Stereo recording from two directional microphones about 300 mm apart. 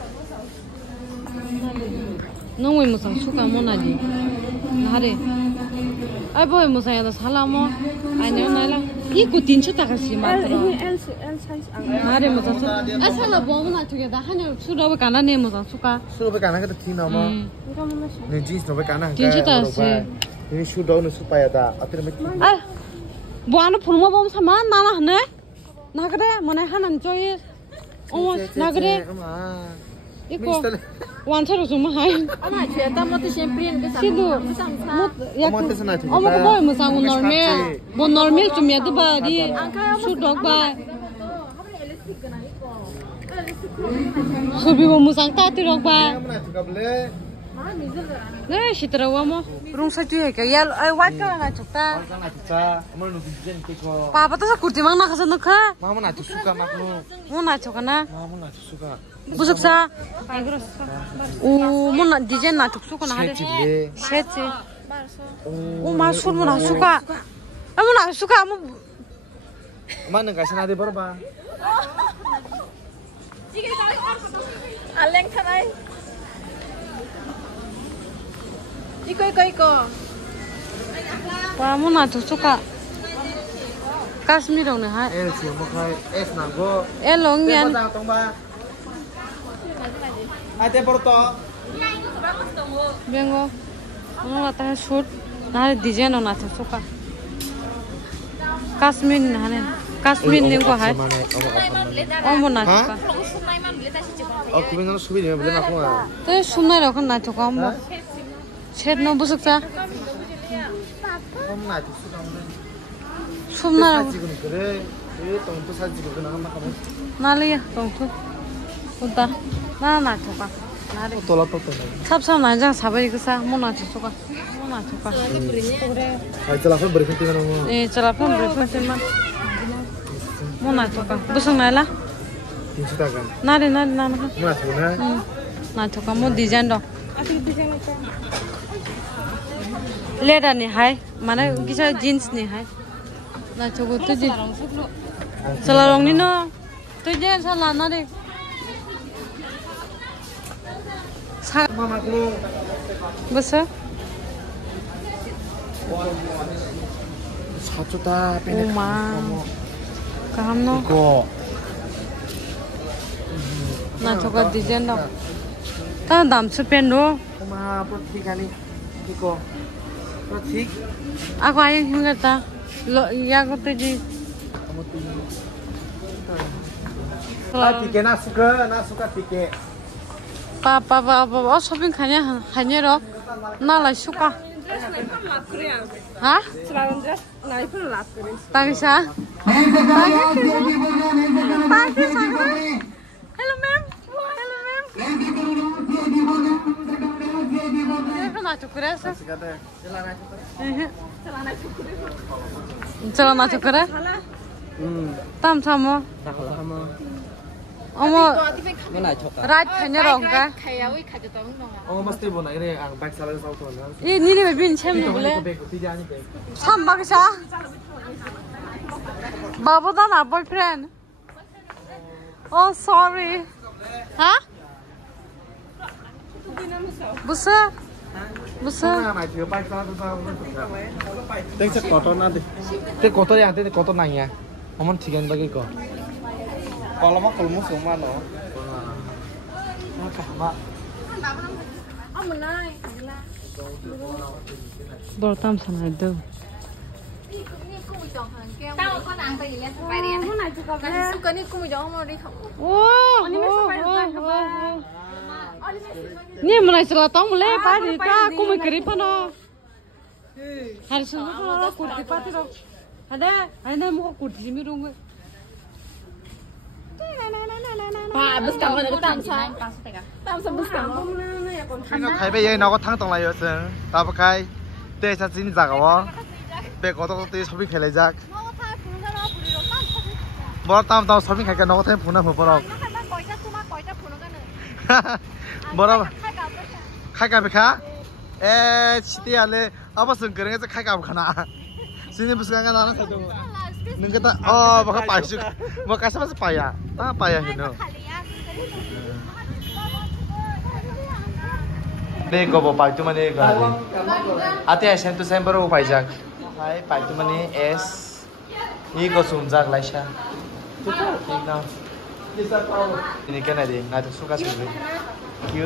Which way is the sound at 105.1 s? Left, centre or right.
Right.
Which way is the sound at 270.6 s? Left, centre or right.
Centre.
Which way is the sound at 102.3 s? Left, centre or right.
Centre.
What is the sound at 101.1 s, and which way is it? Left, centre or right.
Speech, right.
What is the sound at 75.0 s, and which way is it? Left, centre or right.
A woman's voice, right.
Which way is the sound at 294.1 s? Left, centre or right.
Centre.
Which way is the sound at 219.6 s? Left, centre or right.
Centre.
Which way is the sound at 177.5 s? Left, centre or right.
Centre.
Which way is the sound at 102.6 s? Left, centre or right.
Right.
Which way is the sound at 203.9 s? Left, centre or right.
Right.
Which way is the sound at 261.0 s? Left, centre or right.
Centre.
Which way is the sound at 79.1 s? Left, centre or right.
Right.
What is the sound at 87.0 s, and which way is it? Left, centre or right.
Speech, centre.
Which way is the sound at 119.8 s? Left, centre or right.
Centre.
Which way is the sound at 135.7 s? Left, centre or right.
Centre.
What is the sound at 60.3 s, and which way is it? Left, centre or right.
Speech, right.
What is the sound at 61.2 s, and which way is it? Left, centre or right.
Speech, centre.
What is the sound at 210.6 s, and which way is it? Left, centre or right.
Speech, right.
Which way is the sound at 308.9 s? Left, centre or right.
Centre.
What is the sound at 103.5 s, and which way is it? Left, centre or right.
A woman's voice, left.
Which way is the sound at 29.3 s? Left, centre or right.
Centre.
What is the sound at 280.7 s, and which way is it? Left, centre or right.
Speech, centre.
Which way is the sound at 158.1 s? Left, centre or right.
Centre.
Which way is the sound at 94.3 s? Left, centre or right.
Centre.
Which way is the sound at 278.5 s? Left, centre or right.
Centre.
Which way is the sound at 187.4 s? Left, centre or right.
Right.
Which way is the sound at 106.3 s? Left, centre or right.
Centre.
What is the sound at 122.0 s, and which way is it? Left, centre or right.
A woman's voice, centre.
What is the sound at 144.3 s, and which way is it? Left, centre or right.
Speech, centre.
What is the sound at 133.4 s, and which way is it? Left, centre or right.
A man's voice, centre.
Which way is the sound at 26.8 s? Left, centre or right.
Centre.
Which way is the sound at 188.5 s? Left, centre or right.
Centre.